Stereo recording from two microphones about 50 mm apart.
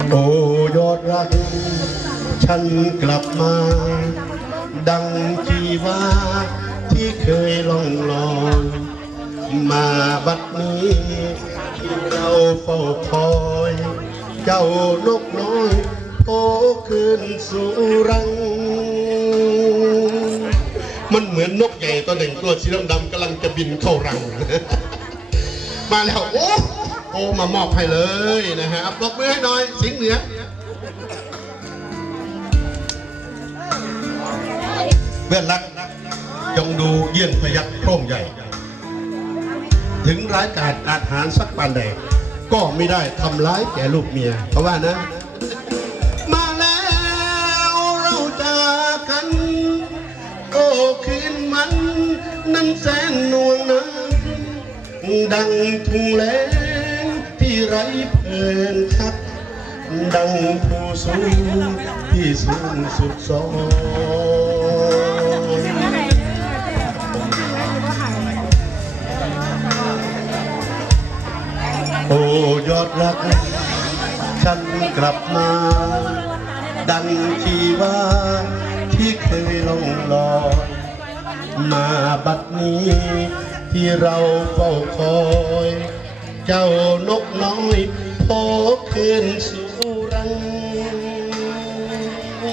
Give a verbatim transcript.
โอ้ยอดรักฉันกลับมาดังชีวาที่เคยล่องลอยมาบัดนี้ที่เราเฝ้าคอยเจ้านกน้อยโผล่คืนสู่รังมันเหมือนนกใหญ่ตัวหนึ่งตัวสีดำๆกำลังจะบินเข้ารังมาแล้วโอ้โอ้มามอบให้เลยนะฮะปรบมือให้หน่อยสิงห์เหนือเพื่อนรักจงดูเยี่ยนพยัคฆ์โคร่งใหญ่ถึงร้ายกาจอาถรรพ์สักปานใดก็ไม่ได้ทำร้ายแก่ลูกเมียเพราะว่านะมาแล้วเราจากกันโอ้คืนมันนั้นแสนนวลนะดังทุ่งแล้งที่ไร้เพลินคัดดังผู้สูงที่สูงสุดซอยโอ้ยอดรักฉันกลับมาดังชีวาที่เคยล่องลอยมาบัดนี้ที่เราเฝ้าคอยเจ้านกน้อยโผล่คืนสู่รัง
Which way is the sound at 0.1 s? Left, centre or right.
Left.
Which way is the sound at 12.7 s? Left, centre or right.
Centre.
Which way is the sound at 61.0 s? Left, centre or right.
Right.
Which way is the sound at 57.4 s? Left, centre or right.
Right.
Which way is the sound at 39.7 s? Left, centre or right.
Right.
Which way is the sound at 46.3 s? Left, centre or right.
Right.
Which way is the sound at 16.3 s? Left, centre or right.
Left.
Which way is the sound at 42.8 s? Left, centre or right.
Right.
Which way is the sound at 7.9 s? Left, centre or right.
Centre.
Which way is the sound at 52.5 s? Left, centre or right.
Right.